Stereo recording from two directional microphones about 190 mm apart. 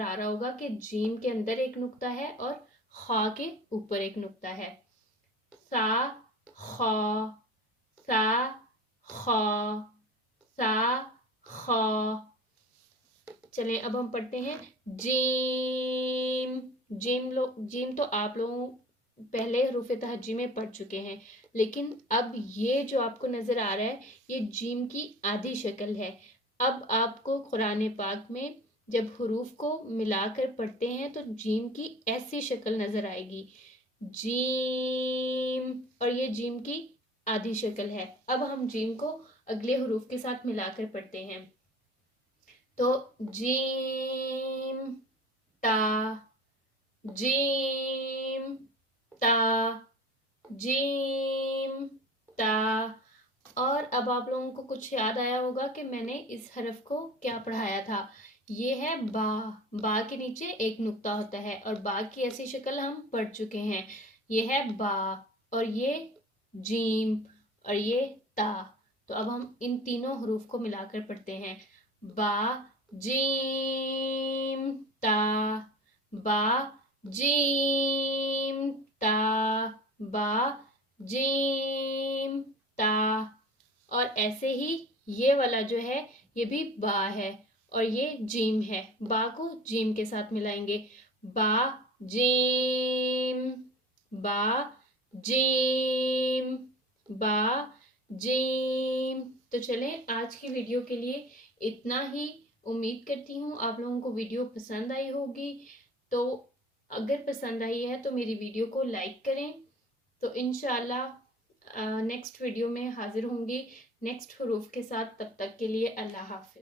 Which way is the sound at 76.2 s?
40° left (ahead or behind).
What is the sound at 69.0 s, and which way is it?
Speech, 40° left (ahead or behind).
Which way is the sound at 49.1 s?
45° left (ahead or behind).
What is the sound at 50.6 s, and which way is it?
Speech, 45° left (ahead or behind).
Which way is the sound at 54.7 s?
40° left (ahead or behind).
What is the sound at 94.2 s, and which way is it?
Speech, 40° left (ahead or behind).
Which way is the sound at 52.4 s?
45° left (ahead or behind).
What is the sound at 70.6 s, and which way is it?
Female singing, 45° left (ahead or behind).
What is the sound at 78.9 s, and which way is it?
Female singing, 45° left (ahead or behind).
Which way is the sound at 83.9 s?
40° left (ahead or behind).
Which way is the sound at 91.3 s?
40° left (ahead or behind).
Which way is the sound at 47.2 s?
45° left (ahead or behind).